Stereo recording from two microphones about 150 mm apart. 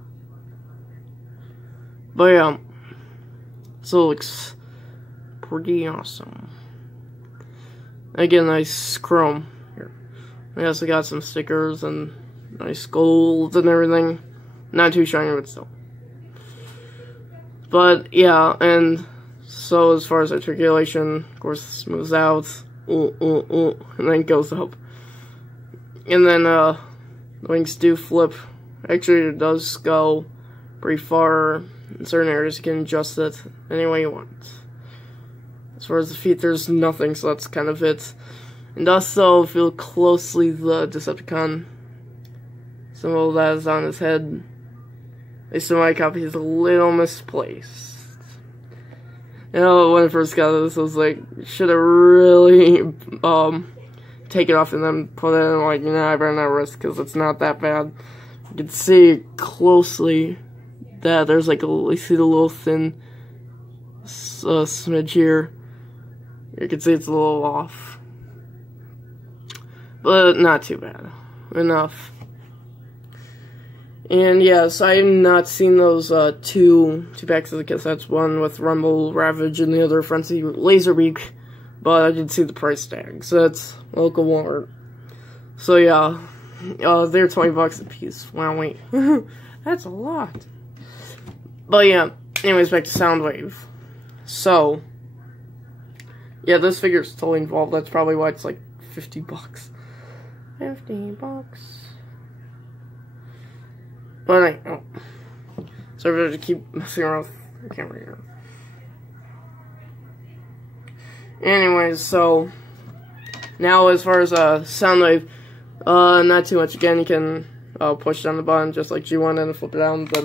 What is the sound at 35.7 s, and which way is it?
Speech, 5° left (ahead or behind).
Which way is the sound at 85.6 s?
5° left (ahead or behind).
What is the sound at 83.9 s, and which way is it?
Speech, 40° left (ahead or behind).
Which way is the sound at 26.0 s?
5° left (ahead or behind).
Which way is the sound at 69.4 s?
5° left (ahead or behind).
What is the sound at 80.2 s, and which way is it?
Speech, 20° left (ahead or behind).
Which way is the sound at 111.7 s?
15° left (ahead or behind).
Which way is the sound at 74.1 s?
30° left (ahead or behind).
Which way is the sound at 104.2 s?
5° right (ahead or behind).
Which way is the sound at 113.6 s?
20° left (ahead or behind).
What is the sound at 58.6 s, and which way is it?
Speech, 15° left (ahead or behind).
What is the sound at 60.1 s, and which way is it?
Speech, 5° left (ahead or behind).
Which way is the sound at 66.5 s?
5° left (ahead or behind).